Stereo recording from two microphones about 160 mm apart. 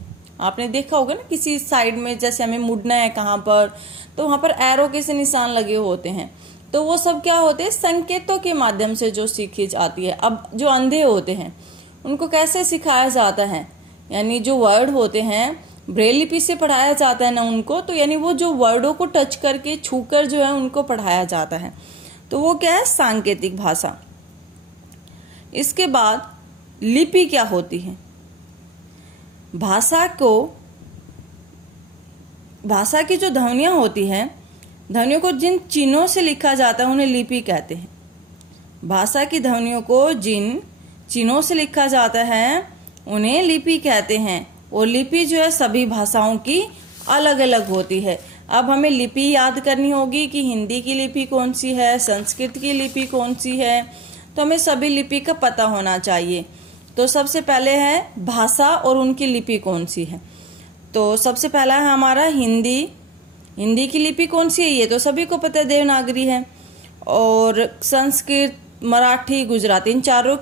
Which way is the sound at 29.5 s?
45° right (ahead or behind).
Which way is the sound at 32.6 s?
50° right (ahead or behind).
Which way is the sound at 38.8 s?
50° right (ahead or behind).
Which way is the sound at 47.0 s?
45° right (ahead or behind).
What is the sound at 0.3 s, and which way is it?
A woman's voice, 40° right (ahead or behind).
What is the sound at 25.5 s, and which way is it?
A woman's voice, 40° right (ahead or behind).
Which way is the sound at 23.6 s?
45° right (ahead or behind).